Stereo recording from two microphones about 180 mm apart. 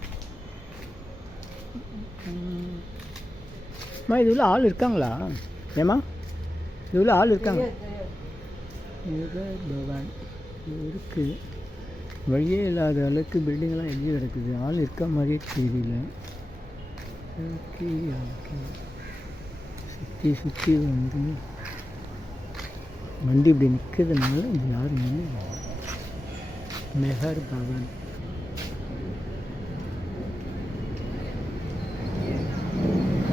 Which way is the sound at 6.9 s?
15° left (ahead or behind).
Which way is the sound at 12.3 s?
10° left (ahead or behind).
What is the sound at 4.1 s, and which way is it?
Speech, 10° left (ahead or behind).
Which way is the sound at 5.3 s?
20° left (ahead or behind).